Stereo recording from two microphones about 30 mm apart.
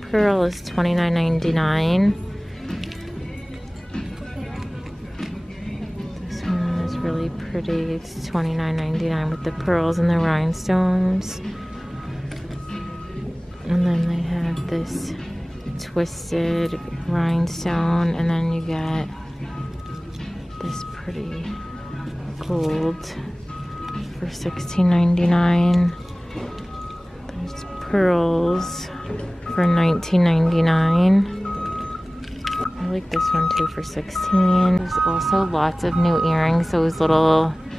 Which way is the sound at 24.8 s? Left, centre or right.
Left.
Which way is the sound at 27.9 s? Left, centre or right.
Centre.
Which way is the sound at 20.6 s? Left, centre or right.
Centre.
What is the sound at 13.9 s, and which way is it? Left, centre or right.
Speech, centre.